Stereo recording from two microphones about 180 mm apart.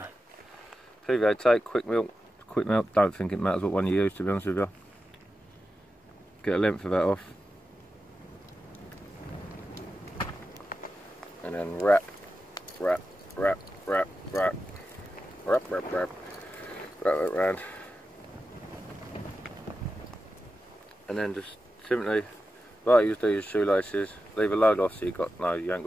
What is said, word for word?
P take quick milk. Quick milk, don't think it matters what one you use, to be honest with you. Get a length of that off. And then wrap, wrap, wrap, wrap, wrap, wrap, wrap, wrap, wrap it round. And then just simply, like you used to use shoelaces, leave a load off so you got no, you ain't got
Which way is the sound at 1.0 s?
Centre (ahead or behind).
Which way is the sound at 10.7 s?
55° left (ahead or behind).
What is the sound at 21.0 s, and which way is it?
Speech, 5° left (ahead or behind).